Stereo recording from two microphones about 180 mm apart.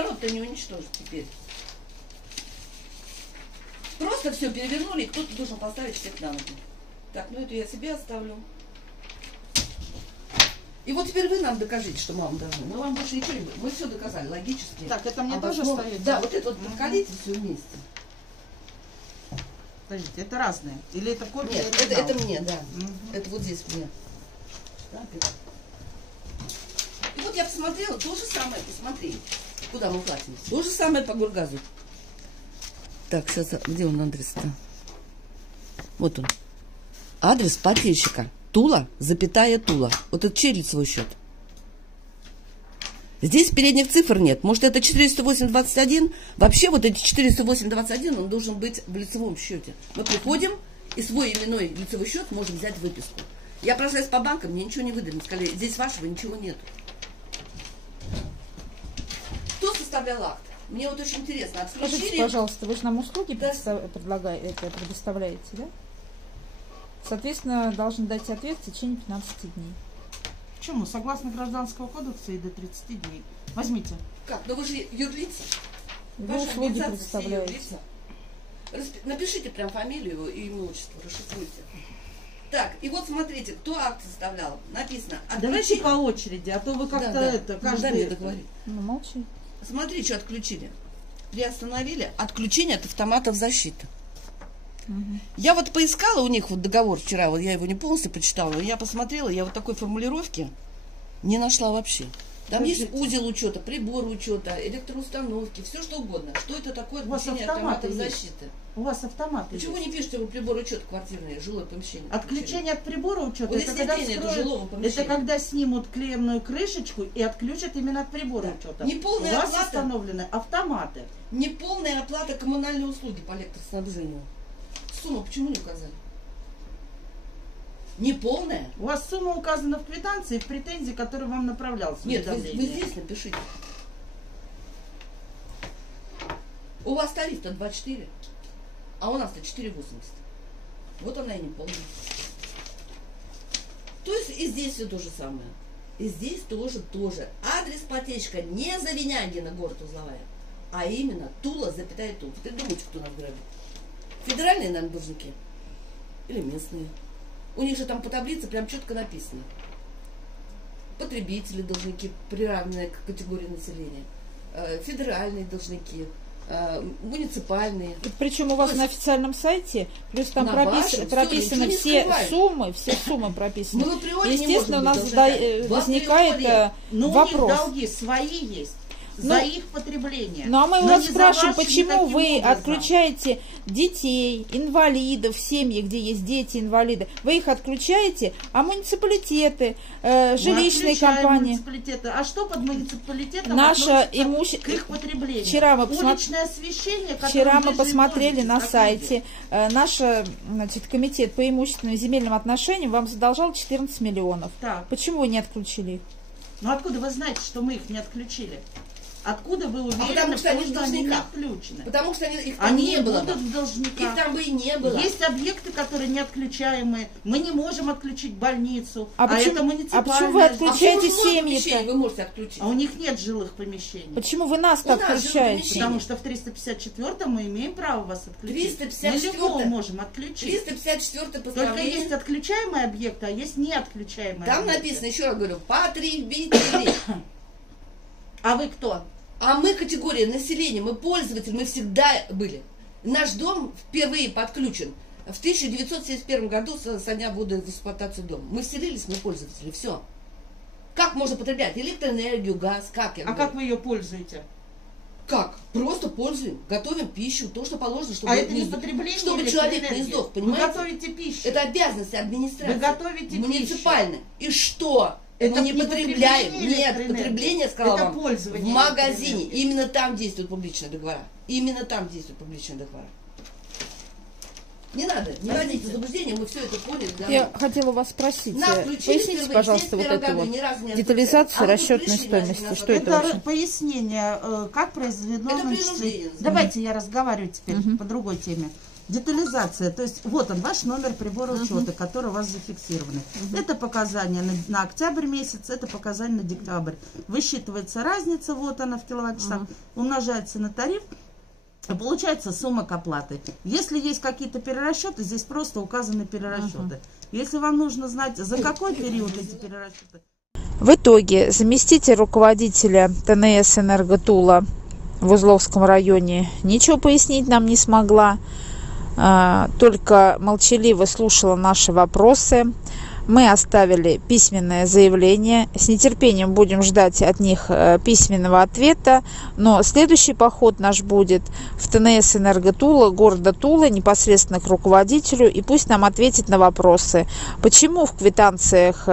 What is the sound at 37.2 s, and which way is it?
Speech, 35° right (ahead or behind).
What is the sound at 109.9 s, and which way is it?
Speech, 60° right (ahead or behind).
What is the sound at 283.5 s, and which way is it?
Speech, 10° left (ahead or behind).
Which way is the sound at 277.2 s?
50° right (ahead or behind).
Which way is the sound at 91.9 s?
50° right (ahead or behind).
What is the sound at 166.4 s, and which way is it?
Speech, 60° right (ahead or behind).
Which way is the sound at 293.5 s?
15° left (ahead or behind).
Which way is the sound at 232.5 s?
Centre (ahead or behind).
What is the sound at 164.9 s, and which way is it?
Speech, 60° right (ahead or behind).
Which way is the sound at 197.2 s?
40° right (ahead or behind).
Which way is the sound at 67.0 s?
25° right (ahead or behind).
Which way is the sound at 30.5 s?
65° right (ahead or behind).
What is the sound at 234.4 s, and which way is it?
A woman's voice, 60° right (ahead or behind).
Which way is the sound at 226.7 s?
Centre (ahead or behind).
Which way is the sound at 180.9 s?
40° right (ahead or behind).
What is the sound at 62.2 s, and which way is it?
A woman's voice, 25° right (ahead or behind).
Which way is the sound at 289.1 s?
15° left (ahead or behind).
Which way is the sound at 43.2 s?
45° right (ahead or behind).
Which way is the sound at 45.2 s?
45° right (ahead or behind).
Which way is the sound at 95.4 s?
45° right (ahead or behind).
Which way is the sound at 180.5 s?
40° right (ahead or behind).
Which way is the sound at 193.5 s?
35° right (ahead or behind).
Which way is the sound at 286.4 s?
5° left (ahead or behind).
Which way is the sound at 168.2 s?
40° right (ahead or behind).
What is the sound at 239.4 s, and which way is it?
A woman's voice, 60° right (ahead or behind).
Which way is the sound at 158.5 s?
55° right (ahead or behind).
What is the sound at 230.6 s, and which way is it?
A woman's voice, 65° right (ahead or behind).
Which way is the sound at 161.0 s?
60° right (ahead or behind).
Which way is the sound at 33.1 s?
50° right (ahead or behind).